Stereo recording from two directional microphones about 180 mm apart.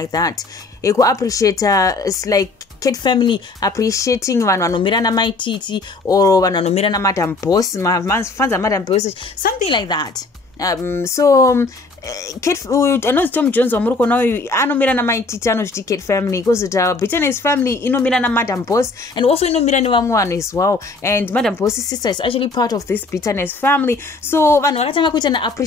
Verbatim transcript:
like that. Eku appreciate uh, it's like Kid family appreciating vanhu vanomira na maititi or vanhu vanomira na madam boss, fans of madam boss, something like that. Um, so um, Kid, uh, I know Tom Jones or Murko now. I know Mira na maititi, I know Kid family because it uh, Brittany's family. You know Mira na madam boss, and also you know Mira na one as well. And madam boss's sister is actually part of this Brittany's family. So vanhu vakatanga kuita na appreciate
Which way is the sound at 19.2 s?
35° left (ahead or behind).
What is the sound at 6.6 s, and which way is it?
A woman's voice, 35° left (ahead or behind).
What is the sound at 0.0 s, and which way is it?
Speech, 20° left (ahead or behind).